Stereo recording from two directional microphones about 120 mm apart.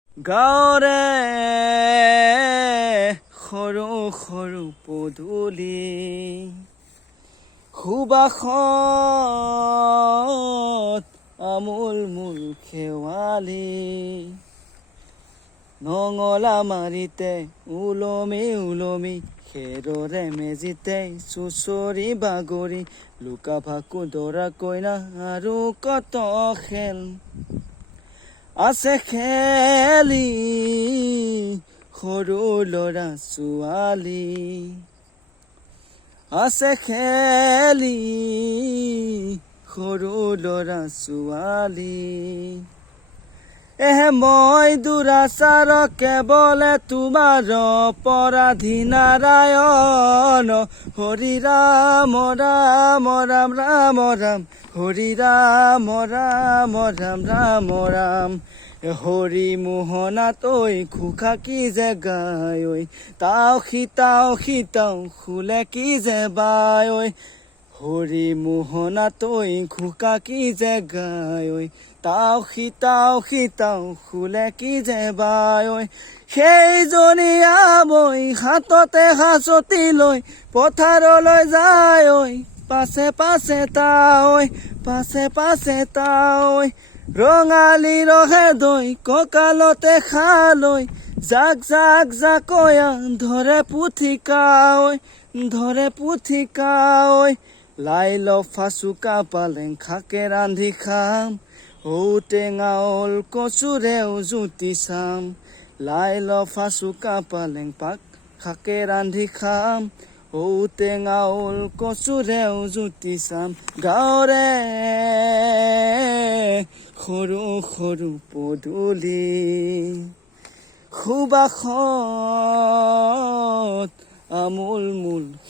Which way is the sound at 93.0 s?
50° right (ahead or behind).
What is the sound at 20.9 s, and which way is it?
Speech, 35° right (ahead or behind).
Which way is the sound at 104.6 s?
40° right (ahead or behind).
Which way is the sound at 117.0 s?
60° right (ahead or behind).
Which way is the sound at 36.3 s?
40° right (ahead or behind).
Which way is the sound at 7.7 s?
40° right (ahead or behind).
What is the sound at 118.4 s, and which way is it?
Mantra, 35° right (ahead or behind).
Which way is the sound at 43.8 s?
30° right (ahead or behind).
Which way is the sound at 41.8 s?
35° right (ahead or behind).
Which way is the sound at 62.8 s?
35° right (ahead or behind).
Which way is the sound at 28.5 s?
35° right (ahead or behind).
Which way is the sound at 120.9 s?
35° right (ahead or behind).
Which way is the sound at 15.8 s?
40° right (ahead or behind).